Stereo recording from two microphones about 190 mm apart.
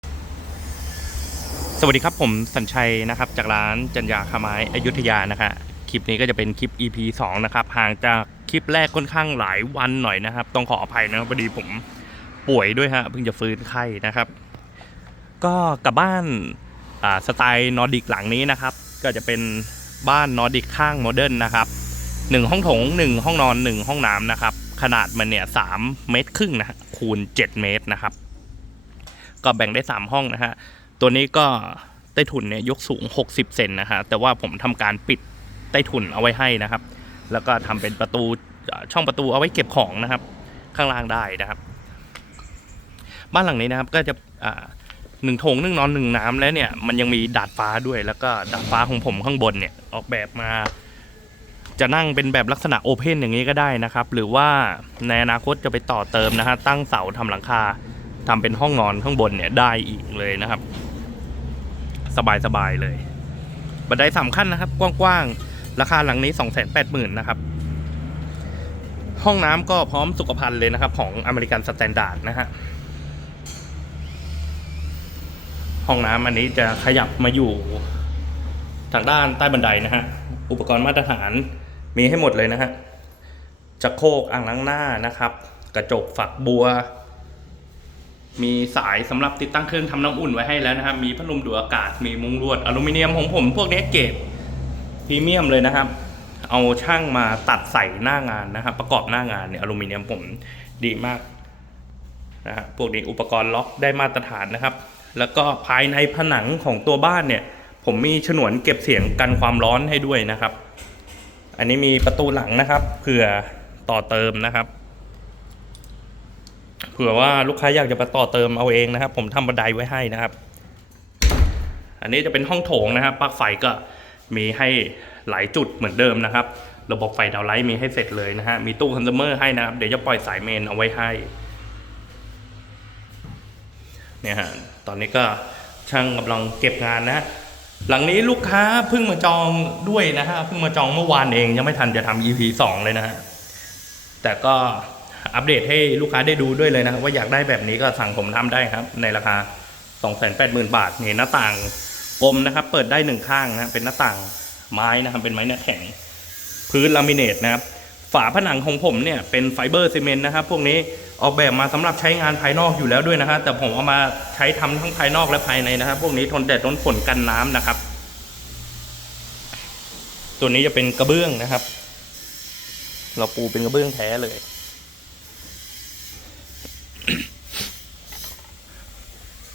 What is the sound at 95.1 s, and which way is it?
A man's voice, 35° left (ahead or behind).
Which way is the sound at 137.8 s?
Centre (ahead or behind).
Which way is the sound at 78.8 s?
30° left (ahead or behind).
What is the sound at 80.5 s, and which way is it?
Speech, 55° left (ahead or behind).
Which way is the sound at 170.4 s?
5° left (ahead or behind).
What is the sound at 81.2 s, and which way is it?
Speech, 30° left (ahead or behind).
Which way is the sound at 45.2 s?
5° left (ahead or behind).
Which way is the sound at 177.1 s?
5° left (ahead or behind).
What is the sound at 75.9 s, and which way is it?
Speech, 15° left (ahead or behind).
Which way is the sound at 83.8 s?
20° left (ahead or behind).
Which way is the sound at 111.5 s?
15° left (ahead or behind).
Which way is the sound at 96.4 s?
5° left (ahead or behind).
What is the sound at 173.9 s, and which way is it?
Speech, 20° left (ahead or behind).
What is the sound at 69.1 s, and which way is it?
Speech, 20° left (ahead or behind).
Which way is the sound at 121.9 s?
Centre (ahead or behind).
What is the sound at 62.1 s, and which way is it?
Speech, 10° left (ahead or behind).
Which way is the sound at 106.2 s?
20° left (ahead or behind).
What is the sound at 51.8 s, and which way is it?
Speech, 5° right (ahead or behind).